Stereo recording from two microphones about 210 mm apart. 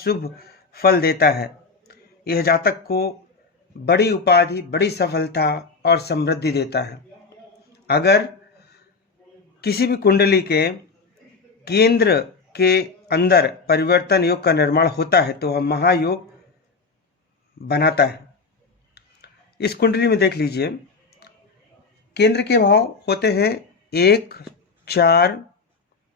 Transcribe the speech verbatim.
शुभ फल देता है। यह जातक को बड़ी उपाधि, बड़ी सफलता और समृद्धि देता है। अगर किसी भी कुंडली के केंद्र के अंदर परिवर्तन योग का निर्माण होता है तो वह महायोग बनाता है। इस कुंडली में देख लीजिए, केंद्र के भाव होते हैं एक, चार,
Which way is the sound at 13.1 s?
50° left (ahead or behind).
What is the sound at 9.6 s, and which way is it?
Speech, 50° left (ahead or behind).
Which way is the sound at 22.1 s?
55° left (ahead or behind).